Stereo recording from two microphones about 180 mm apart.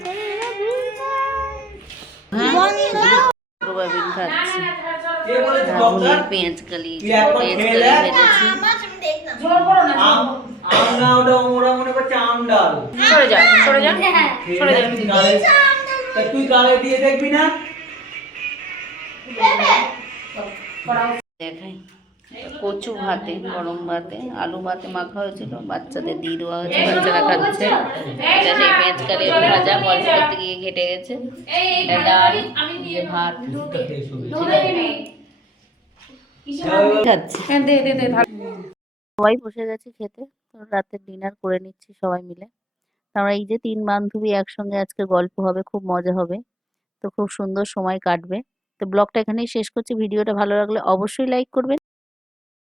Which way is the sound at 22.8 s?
5° left (ahead or behind).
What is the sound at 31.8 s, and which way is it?
Female singing, 15° right (ahead or behind).